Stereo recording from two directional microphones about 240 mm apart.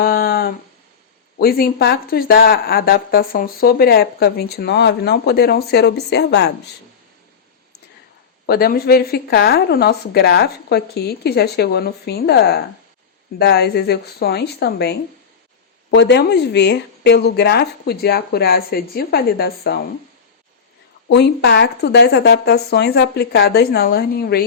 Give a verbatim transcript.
Ah, os impactos da adaptação sobre a época vinte e nove não poderão ser observados. Podemos verificar o nosso gráfico aqui, que já chegou no fim da, das execuções também. Podemos ver pelo gráfico de acurácia de validação o impacto das adaptações aplicadas na Learning Rate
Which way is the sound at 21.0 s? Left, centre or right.
Left.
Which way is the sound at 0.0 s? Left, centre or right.
Left.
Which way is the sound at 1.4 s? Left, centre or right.
Left.